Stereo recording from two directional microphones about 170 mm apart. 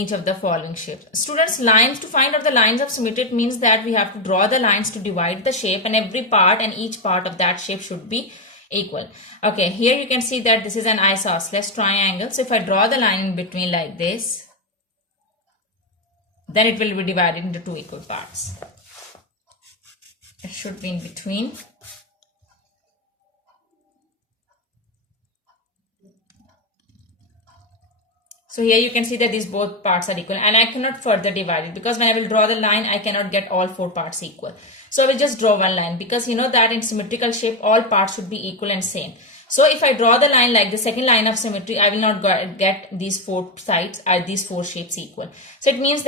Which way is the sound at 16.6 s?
50° left (ahead or behind).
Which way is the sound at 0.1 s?
50° left (ahead or behind).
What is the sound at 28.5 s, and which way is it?
A woman's voice, 50° left (ahead or behind).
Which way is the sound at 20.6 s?
55° left (ahead or behind).